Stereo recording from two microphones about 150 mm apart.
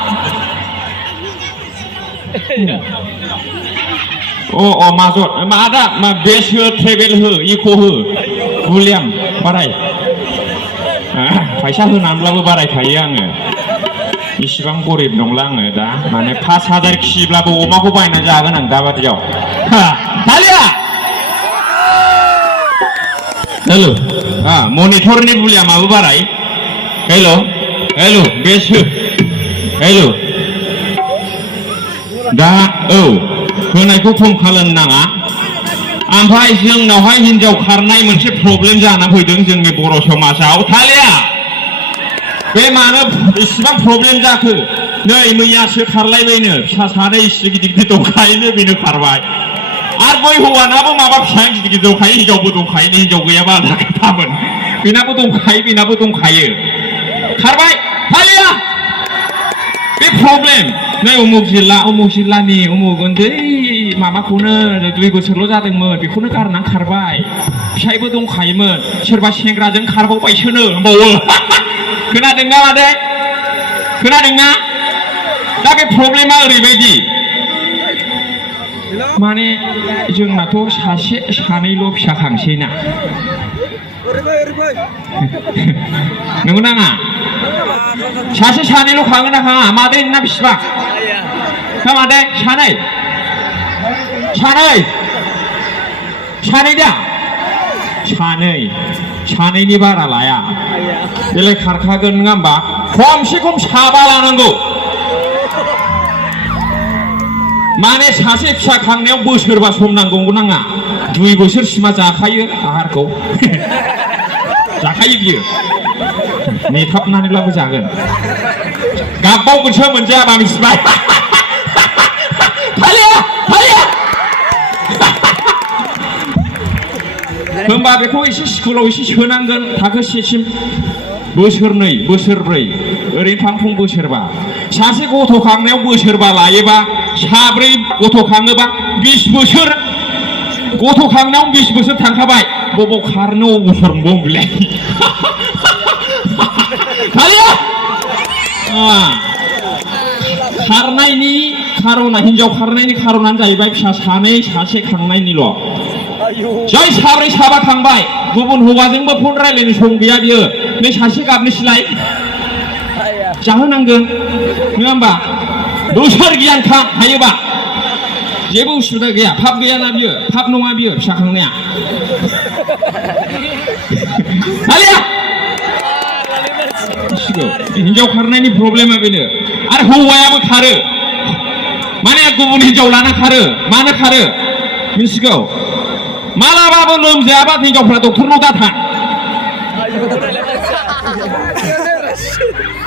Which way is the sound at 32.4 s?
30° right (ahead or behind).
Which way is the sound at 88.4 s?
35° right (ahead or behind).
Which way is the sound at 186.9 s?
35° right (ahead or behind).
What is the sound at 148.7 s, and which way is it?
A man's voice, 35° right (ahead or behind).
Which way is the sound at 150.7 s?
35° right (ahead or behind).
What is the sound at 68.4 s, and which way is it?
A man's voice, 35° right (ahead or behind).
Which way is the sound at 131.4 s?
40° right (ahead or behind).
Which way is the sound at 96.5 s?
45° right (ahead or behind).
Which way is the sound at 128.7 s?
40° right (ahead or behind).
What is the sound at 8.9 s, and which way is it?
A man's voice, 35° right (ahead or behind).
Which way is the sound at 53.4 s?
30° right (ahead or behind).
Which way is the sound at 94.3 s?
40° right (ahead or behind).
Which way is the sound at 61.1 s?
35° right (ahead or behind).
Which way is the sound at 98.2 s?
45° right (ahead or behind).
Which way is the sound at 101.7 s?
35° right (ahead or behind).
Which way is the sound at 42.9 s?
25° right (ahead or behind).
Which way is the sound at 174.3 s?
40° right (ahead or behind).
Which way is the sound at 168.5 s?
40° right (ahead or behind).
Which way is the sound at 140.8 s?
35° right (ahead or behind).